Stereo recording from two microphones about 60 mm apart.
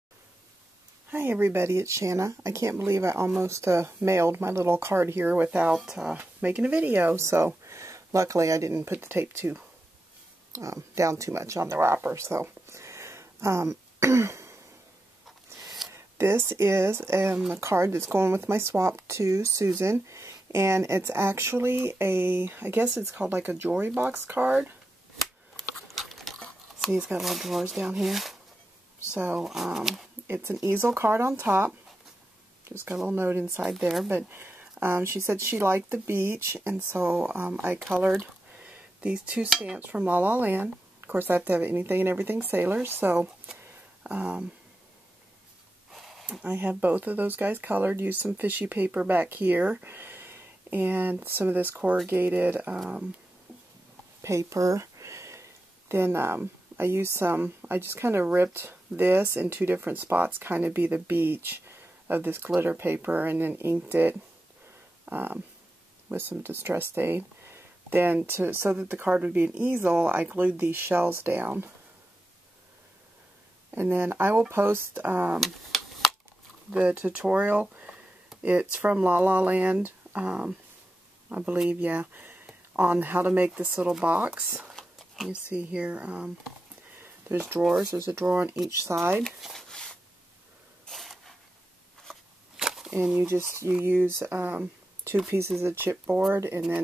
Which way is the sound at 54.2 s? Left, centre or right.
Right.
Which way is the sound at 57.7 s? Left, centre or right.
Right.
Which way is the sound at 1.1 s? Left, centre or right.
Right.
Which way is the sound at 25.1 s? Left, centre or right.
Centre.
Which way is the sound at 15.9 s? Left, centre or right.
Right.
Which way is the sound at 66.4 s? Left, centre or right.
Right.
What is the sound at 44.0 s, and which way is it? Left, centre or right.
Speech, right.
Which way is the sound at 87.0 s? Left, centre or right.
Right.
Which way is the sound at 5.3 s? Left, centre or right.
Right.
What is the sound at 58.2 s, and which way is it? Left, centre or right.
Speech, right.